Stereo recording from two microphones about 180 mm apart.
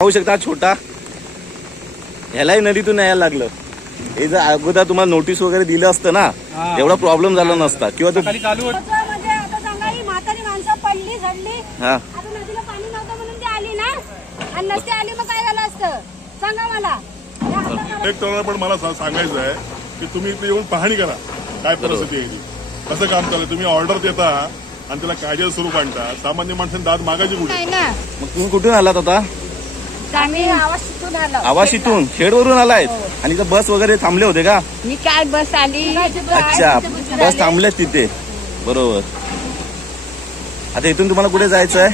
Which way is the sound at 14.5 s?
10° right (ahead or behind).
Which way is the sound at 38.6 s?
10° right (ahead or behind).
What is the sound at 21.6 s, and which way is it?
Speech, 20° right (ahead or behind).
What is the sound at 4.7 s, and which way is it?
Speech, 10° right (ahead or behind).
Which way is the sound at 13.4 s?
10° right (ahead or behind).